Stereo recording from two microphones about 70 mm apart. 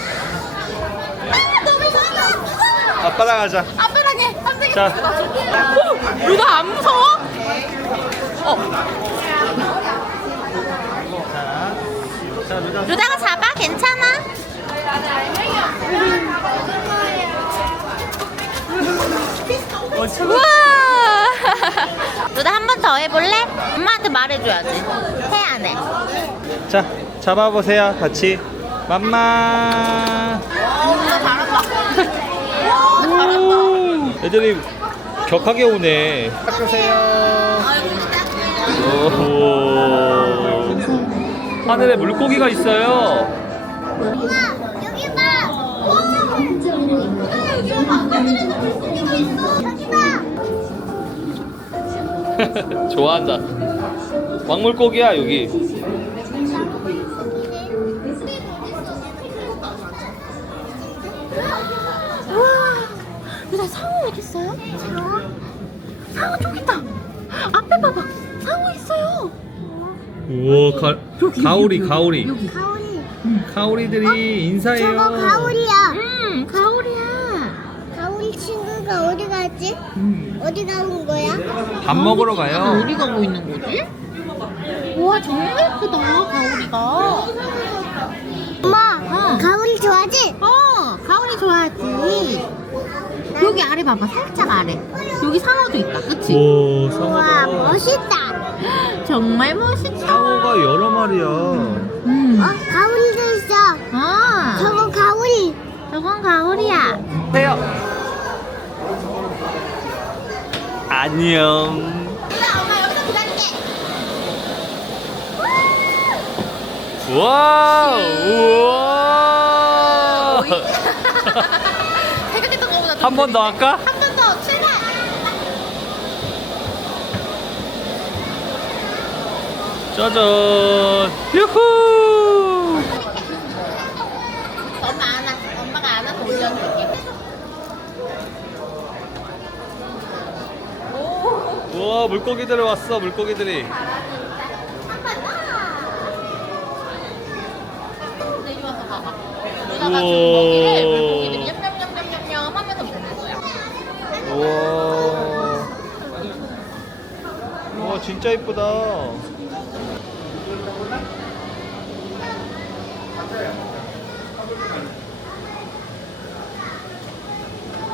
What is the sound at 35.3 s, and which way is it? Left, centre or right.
Speech, centre.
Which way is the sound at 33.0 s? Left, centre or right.
Right.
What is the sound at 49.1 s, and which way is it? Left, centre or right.
Children playing, left.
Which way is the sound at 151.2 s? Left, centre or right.
Centre.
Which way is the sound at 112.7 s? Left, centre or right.
Left.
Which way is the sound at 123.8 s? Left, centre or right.
Left.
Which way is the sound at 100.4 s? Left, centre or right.
Centre.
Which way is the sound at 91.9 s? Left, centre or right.
Right.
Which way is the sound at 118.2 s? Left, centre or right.
Centre.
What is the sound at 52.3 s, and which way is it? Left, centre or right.
Speech, centre.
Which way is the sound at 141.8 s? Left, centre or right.
Centre.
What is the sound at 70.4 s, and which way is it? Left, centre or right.
Speech, right.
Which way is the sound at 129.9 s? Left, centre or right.
Centre.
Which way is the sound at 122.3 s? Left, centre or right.
Left.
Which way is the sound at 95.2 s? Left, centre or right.
Left.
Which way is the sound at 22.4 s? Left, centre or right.
Centre.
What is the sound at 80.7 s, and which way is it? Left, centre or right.
Speech, centre.